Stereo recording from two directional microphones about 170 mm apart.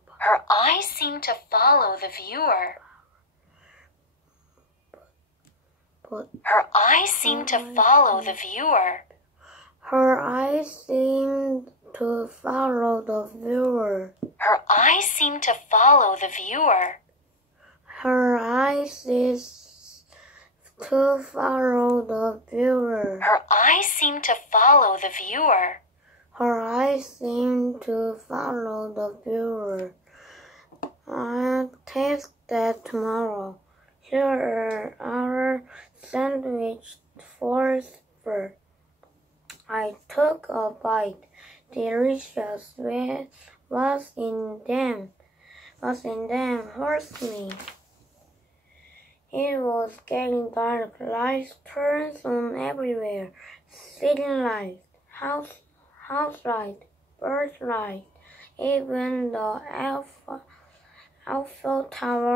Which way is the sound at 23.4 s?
50° left (ahead or behind).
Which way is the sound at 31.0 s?
Centre (ahead or behind).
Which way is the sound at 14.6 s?
45° left (ahead or behind).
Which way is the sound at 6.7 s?
50° left (ahead or behind).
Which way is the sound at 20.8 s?
5° right (ahead or behind).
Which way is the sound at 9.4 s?
5° right (ahead or behind).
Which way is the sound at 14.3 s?
15° left (ahead or behind).